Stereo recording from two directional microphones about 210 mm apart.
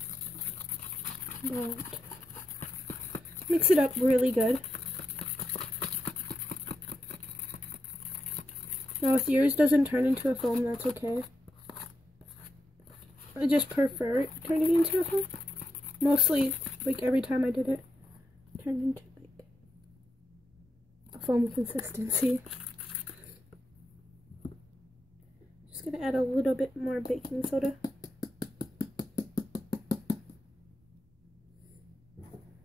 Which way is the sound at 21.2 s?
Centre (ahead or behind).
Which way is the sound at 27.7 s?
20° left (ahead or behind).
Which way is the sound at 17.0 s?
5° right (ahead or behind).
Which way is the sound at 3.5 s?
5° right (ahead or behind).